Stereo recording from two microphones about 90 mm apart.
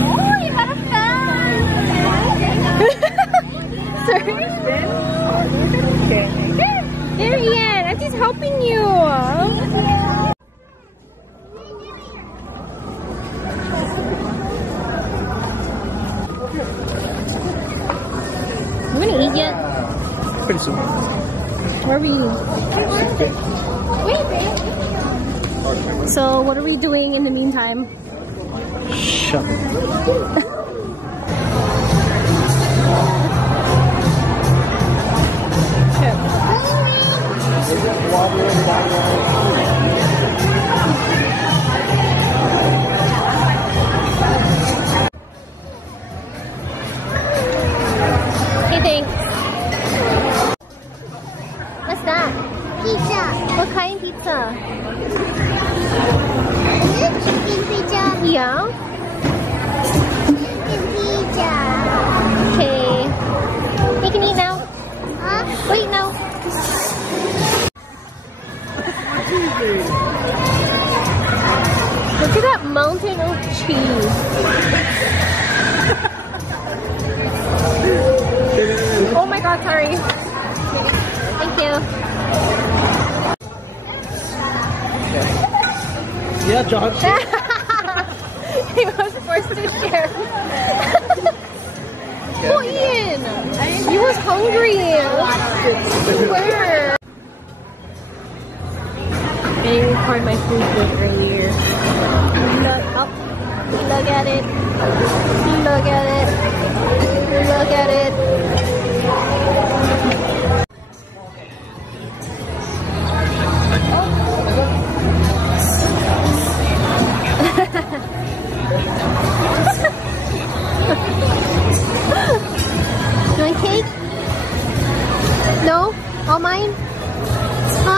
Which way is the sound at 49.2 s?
20° left (ahead or behind).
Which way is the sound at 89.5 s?
20° right (ahead or behind).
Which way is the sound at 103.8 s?
20° left (ahead or behind).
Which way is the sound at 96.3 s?
20° left (ahead or behind).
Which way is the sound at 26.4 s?
35° right (ahead or behind).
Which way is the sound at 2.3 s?
25° left (ahead or behind).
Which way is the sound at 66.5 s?
30° right (ahead or behind).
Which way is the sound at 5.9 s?
25° right (ahead or behind).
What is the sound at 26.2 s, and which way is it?
A woman's voice, 25° right (ahead or behind).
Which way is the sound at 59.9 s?
30° right (ahead or behind).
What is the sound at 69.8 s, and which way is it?
Chatter, 25° left (ahead or behind).